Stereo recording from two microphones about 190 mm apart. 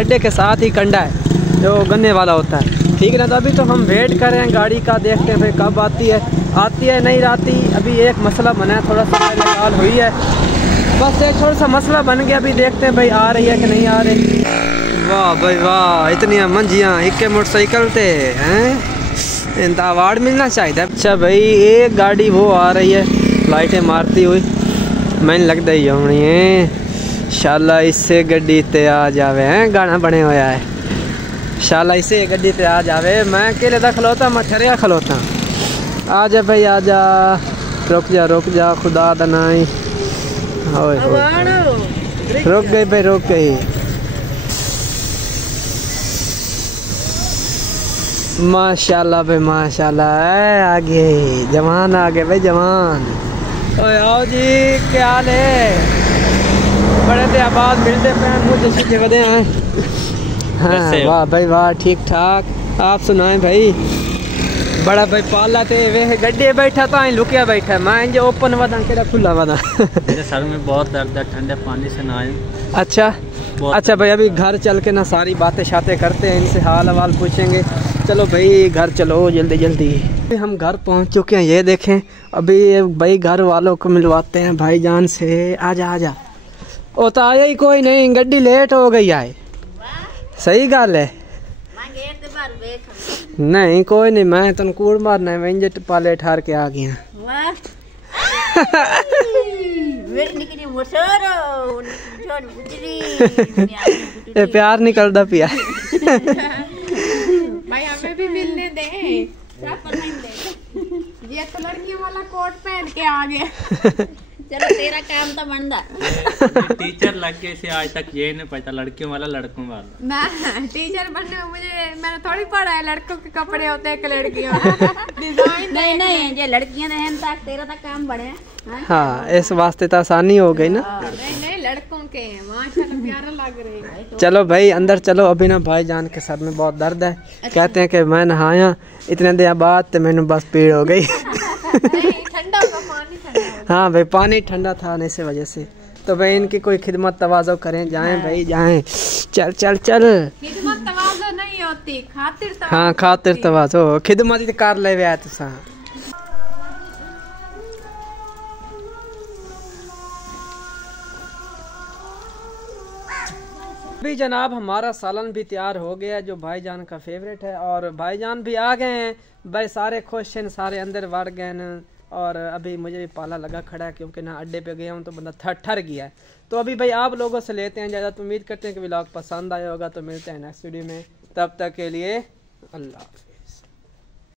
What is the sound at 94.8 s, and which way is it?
Speech, 15° left (ahead or behind).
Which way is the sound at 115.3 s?
30° left (ahead or behind).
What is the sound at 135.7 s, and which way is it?
Speech, 20° left (ahead or behind).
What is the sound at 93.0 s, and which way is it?
Speech, 15° right (ahead or behind).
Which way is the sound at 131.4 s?
50° right (ahead or behind).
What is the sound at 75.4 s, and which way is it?
Speech, 15° left (ahead or behind).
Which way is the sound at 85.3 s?
5° left (ahead or behind).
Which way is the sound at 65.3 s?
30° left (ahead or behind).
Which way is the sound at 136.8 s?
15° left (ahead or behind).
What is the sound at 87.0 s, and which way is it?
Speech, 25° right (ahead or behind).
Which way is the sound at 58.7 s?
35° left (ahead or behind).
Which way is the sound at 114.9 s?
40° left (ahead or behind).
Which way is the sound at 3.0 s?
25° left (ahead or behind).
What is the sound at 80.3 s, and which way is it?
Speech, 20° left (ahead or behind).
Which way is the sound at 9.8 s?
10° left (ahead or behind).